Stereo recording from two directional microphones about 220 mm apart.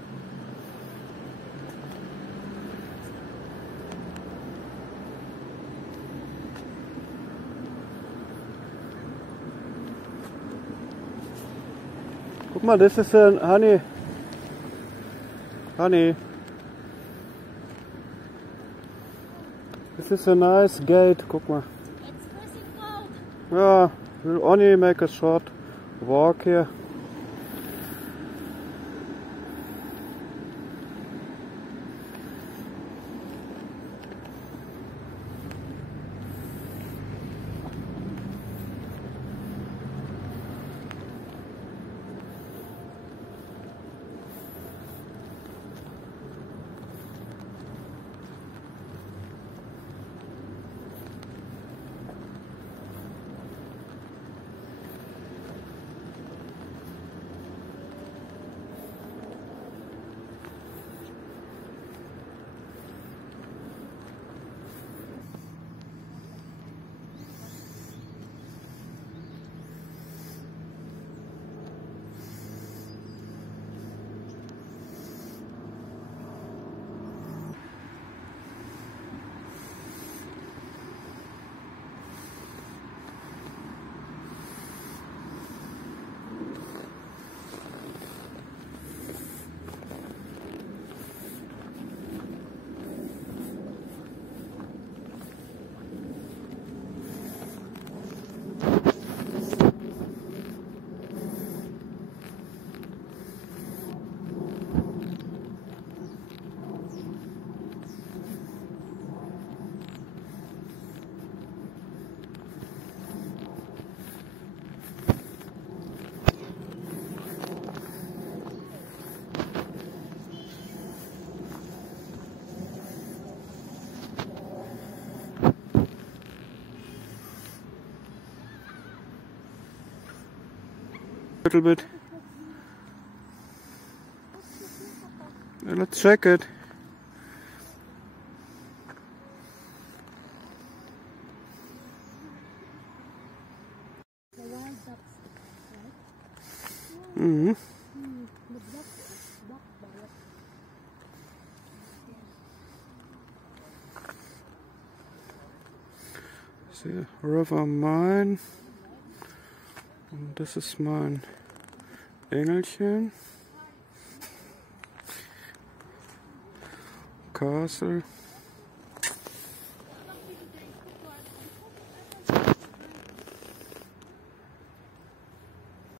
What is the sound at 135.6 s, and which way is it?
Speech, centre (ahead or behind).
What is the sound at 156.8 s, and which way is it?
Speech, centre (ahead or behind).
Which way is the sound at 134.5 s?
Centre (ahead or behind).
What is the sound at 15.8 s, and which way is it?
Speech, 5° left (ahead or behind).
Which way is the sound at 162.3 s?
Centre (ahead or behind).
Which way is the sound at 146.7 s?
Centre (ahead or behind).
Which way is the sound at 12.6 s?
5° right (ahead or behind).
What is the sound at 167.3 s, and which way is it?
Speech, centre (ahead or behind).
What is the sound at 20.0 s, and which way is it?
Speech, 10° left (ahead or behind).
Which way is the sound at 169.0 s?
15° left (ahead or behind).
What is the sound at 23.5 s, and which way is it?
Speech, 10° left (ahead or behind).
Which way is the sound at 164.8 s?
Centre (ahead or behind).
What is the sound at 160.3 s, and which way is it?
Speech, centre (ahead or behind).